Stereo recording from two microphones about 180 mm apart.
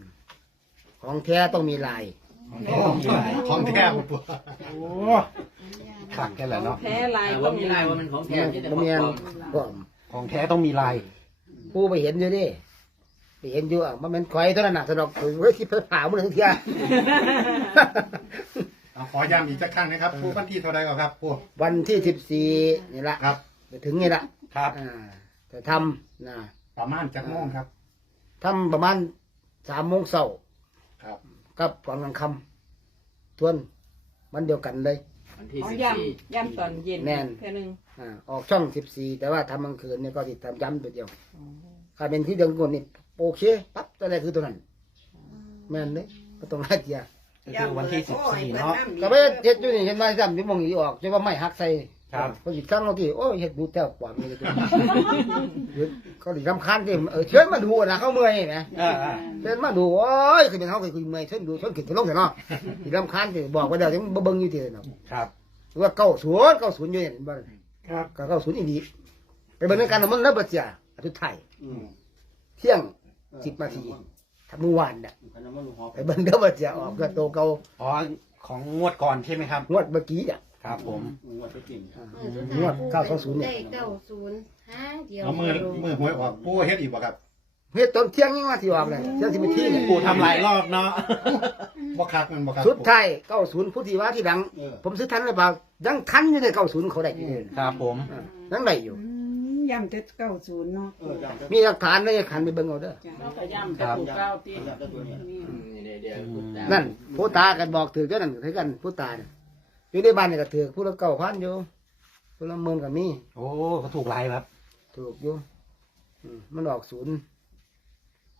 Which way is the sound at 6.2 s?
5° right (ahead or behind).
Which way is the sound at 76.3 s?
10° right (ahead or behind).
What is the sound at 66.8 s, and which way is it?
A man's voice, 15° right (ahead or behind).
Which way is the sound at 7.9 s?
50° left (ahead or behind).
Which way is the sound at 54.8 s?
55° left (ahead or behind).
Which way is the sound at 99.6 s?
60° left (ahead or behind).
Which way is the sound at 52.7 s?
10° right (ahead or behind).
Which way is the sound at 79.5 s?
5° right (ahead or behind).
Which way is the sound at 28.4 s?
5° right (ahead or behind).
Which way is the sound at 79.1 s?
5° left (ahead or behind).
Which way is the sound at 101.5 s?
10° right (ahead or behind).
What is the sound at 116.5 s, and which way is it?
Speech, 5° right (ahead or behind).